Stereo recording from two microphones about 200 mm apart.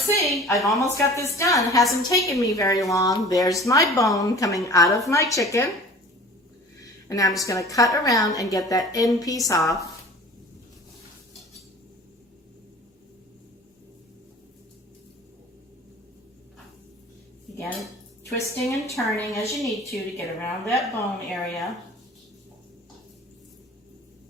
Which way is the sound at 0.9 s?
15° left (ahead or behind).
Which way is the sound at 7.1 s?
15° left (ahead or behind).